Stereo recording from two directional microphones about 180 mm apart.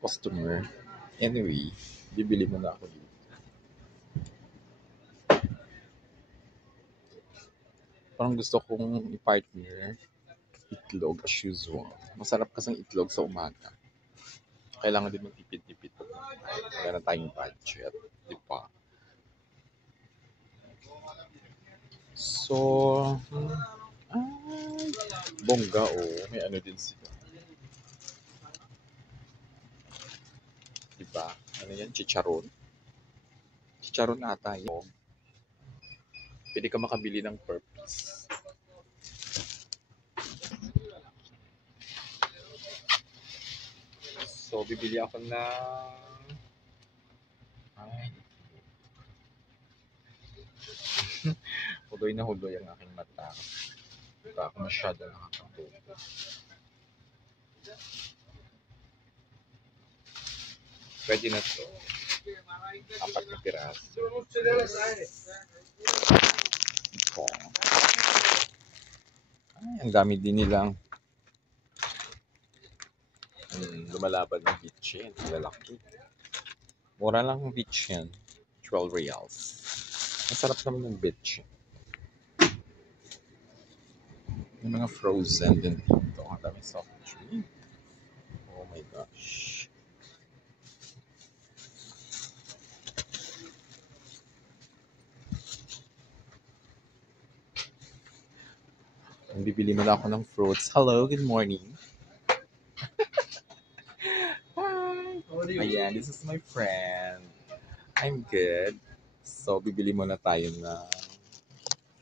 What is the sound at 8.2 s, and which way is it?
Speech, 25° right (ahead or behind).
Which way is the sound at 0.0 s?
25° right (ahead or behind).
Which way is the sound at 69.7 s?
20° right (ahead or behind).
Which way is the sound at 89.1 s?
10° right (ahead or behind).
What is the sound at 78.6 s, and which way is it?
Speech, 5° right (ahead or behind).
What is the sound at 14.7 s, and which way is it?
A man's voice, 25° right (ahead or behind).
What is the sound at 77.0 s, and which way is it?
Speech, 15° right (ahead or behind).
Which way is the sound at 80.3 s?
20° right (ahead or behind).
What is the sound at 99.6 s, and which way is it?
Speech, 15° right (ahead or behind).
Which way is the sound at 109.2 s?
20° right (ahead or behind).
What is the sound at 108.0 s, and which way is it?
Speech, 10° right (ahead or behind).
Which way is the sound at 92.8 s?
40° left (ahead or behind).